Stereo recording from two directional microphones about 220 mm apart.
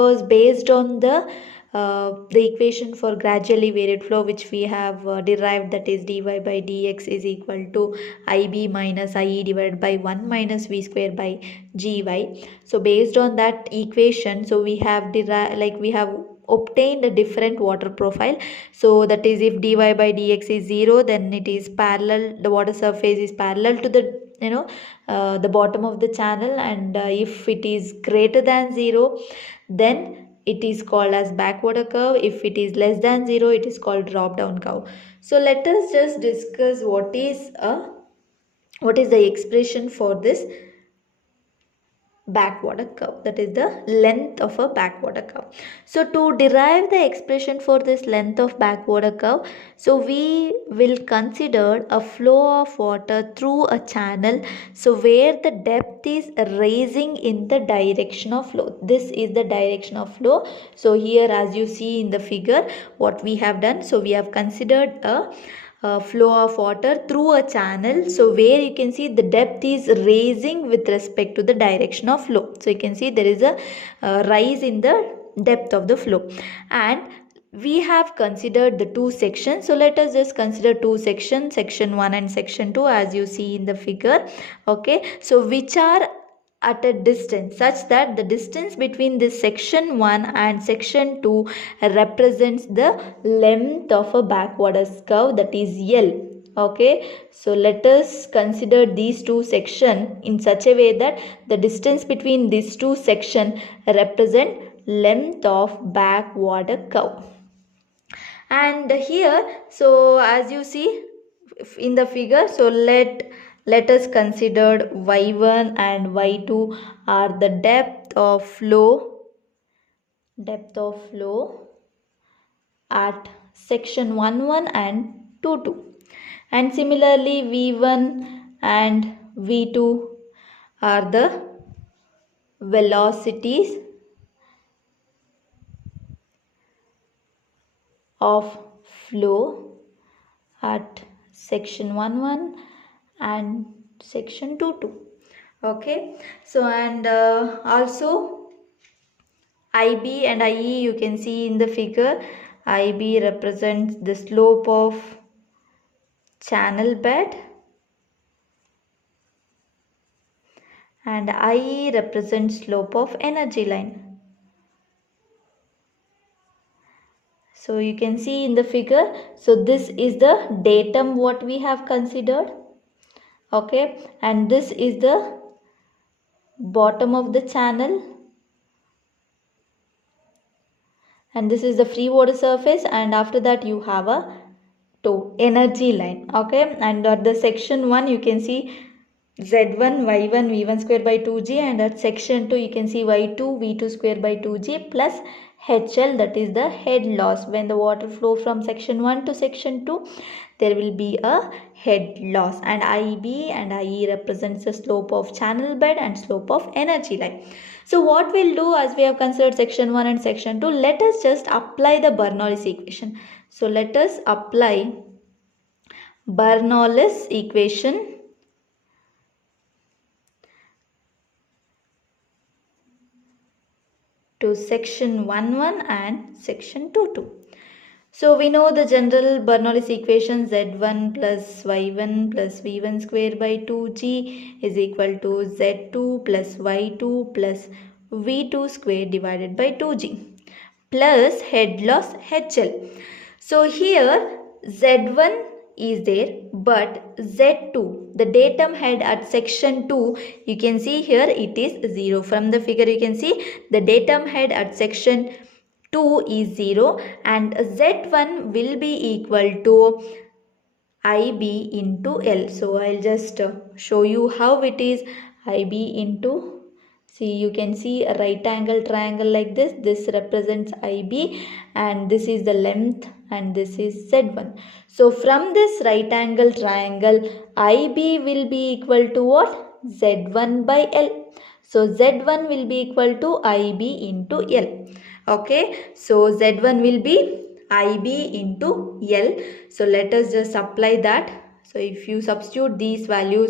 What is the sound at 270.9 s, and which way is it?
A woman's voice, 25° left (ahead or behind).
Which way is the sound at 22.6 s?
35° left (ahead or behind).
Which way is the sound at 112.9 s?
40° left (ahead or behind).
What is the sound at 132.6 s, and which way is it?
A woman's voice, 30° left (ahead or behind).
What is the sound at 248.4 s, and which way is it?
A woman's voice, 35° left (ahead or behind).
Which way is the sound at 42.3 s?
30° left (ahead or behind).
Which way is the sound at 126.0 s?
40° left (ahead or behind).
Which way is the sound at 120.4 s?
25° left (ahead or behind).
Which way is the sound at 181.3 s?
25° left (ahead or behind).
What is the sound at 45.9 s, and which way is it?
A woman's voice, 40° left (ahead or behind).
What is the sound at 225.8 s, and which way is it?
A woman's voice, 35° left (ahead or behind).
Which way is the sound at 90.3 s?
45° left (ahead or behind).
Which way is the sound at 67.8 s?
45° left (ahead or behind).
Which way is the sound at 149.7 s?
40° left (ahead or behind).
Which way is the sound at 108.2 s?
45° left (ahead or behind).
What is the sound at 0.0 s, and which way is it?
A woman's voice, 25° left (ahead or behind).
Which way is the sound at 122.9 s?
30° left (ahead or behind).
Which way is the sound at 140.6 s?
25° left (ahead or behind).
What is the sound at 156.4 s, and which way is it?
A woman's voice, 35° left (ahead or behind).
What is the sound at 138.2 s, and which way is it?
Speech, 25° left (ahead or behind).